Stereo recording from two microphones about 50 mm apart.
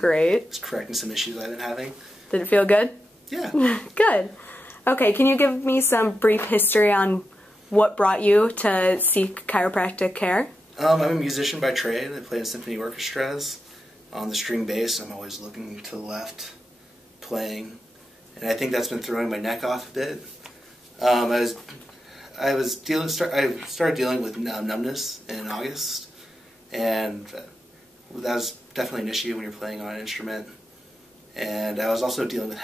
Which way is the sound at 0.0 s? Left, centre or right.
Centre.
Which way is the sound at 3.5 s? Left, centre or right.
Left.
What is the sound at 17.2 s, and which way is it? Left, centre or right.
Speech, centre.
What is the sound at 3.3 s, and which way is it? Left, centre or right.
Speech, centre.